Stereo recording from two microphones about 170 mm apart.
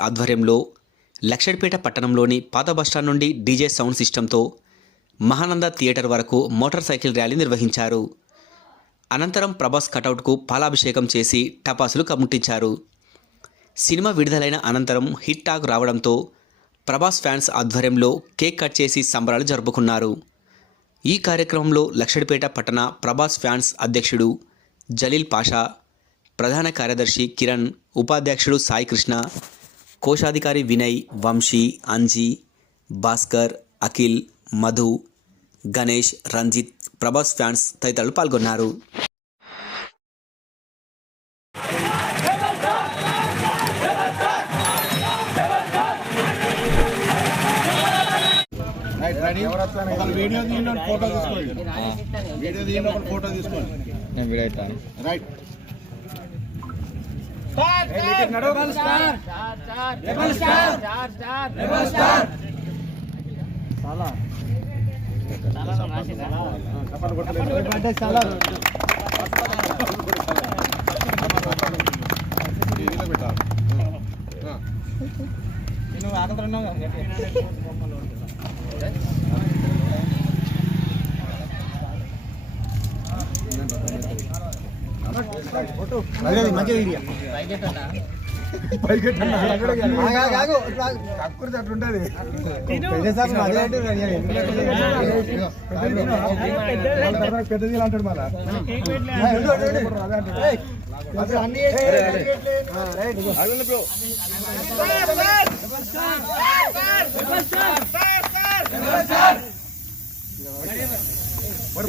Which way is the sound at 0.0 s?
30° left (ahead or behind).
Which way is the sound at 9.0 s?
35° left (ahead or behind).